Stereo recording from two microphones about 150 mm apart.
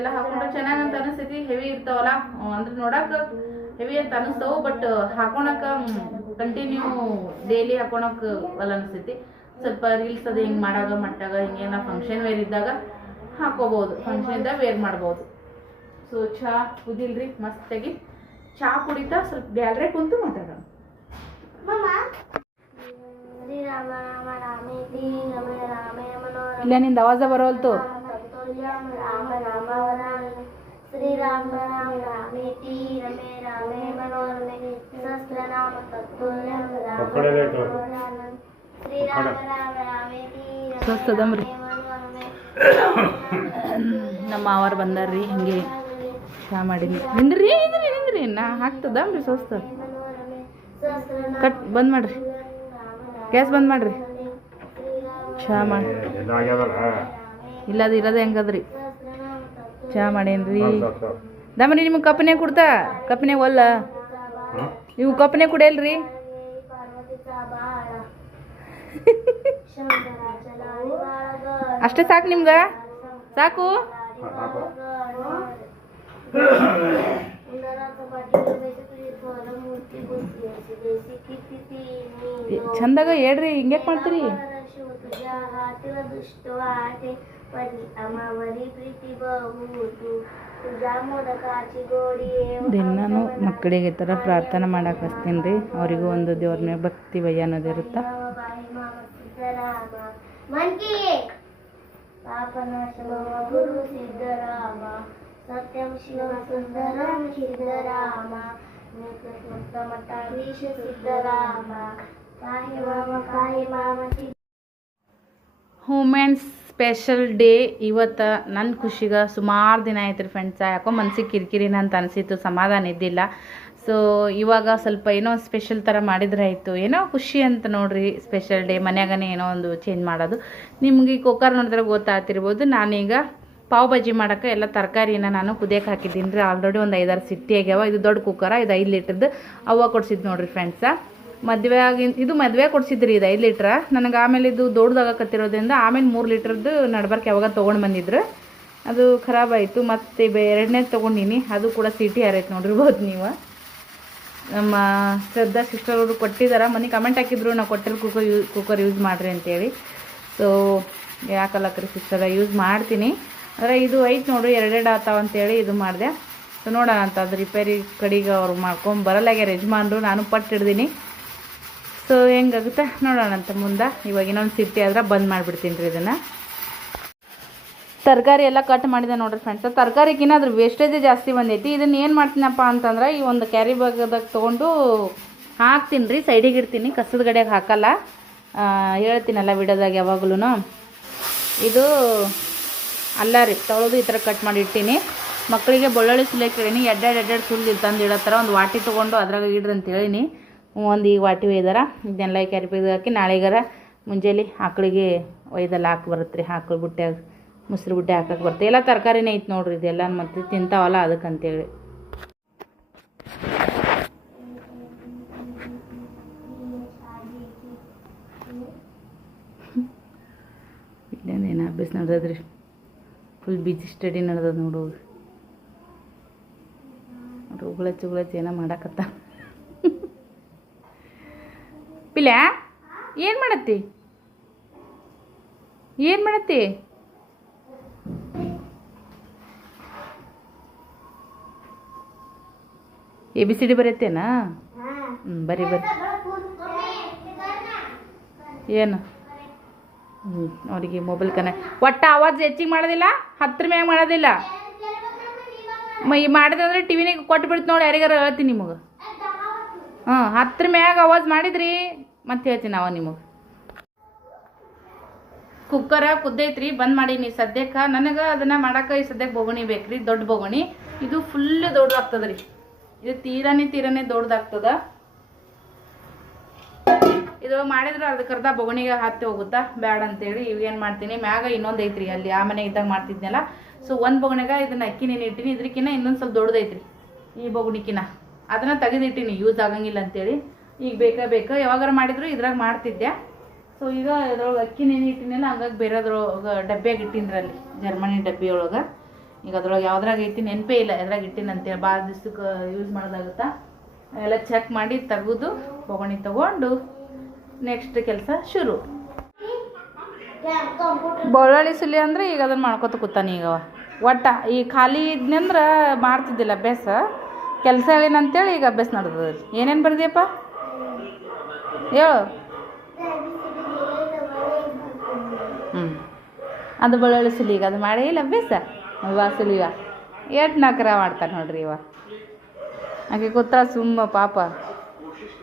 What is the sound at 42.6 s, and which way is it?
A woman's voice, 5° left (ahead or behind).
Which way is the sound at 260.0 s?
10° right (ahead or behind).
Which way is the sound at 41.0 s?
5° right (ahead or behind).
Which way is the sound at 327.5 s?
10° left (ahead or behind).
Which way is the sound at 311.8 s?
5° left (ahead or behind).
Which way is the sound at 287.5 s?
Centre (ahead or behind).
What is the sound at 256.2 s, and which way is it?
A woman's voice, 10° right (ahead or behind).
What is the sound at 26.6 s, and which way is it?
A woman's voice, 10° right (ahead or behind).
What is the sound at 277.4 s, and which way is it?
A woman's voice, centre (ahead or behind).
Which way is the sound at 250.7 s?
5° right (ahead or behind).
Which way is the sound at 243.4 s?
5° right (ahead or behind).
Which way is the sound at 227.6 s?
5° right (ahead or behind).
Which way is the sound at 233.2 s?
5° right (ahead or behind).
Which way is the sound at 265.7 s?
Centre (ahead or behind).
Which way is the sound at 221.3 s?
5° right (ahead or behind).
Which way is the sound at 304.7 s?
Centre (ahead or behind).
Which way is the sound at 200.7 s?
Centre (ahead or behind).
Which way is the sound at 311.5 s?
10° left (ahead or behind).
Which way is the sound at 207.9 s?
Centre (ahead or behind).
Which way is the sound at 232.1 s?
5° right (ahead or behind).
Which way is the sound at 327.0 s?
30° right (ahead or behind).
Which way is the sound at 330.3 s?
10° left (ahead or behind).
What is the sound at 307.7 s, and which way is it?
A woman's voice, 10° left (ahead or behind).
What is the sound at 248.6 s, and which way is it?
A woman's voice, centre (ahead or behind).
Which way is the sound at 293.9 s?
10° left (ahead or behind).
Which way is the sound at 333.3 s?
5° left (ahead or behind).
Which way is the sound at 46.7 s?
20° right (ahead or behind).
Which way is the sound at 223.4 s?
5° right (ahead or behind).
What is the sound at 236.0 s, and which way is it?
Speech, 5° right (ahead or behind).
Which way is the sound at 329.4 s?
25° left (ahead or behind).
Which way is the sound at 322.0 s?
5° left (ahead or behind).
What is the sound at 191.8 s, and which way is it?
A woman's voice, 5° right (ahead or behind).